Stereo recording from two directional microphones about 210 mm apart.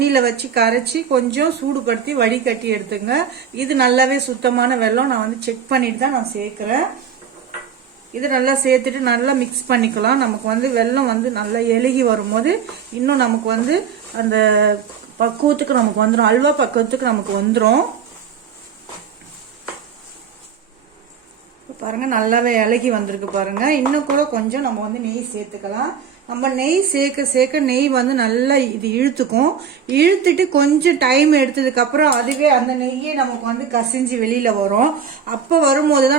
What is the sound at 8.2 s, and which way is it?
A woman's voice, 40° right (ahead or behind).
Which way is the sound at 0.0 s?
50° right (ahead or behind).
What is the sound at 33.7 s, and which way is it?
A woman's voice, 50° right (ahead or behind).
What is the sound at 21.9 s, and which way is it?
A woman's voice, 40° right (ahead or behind).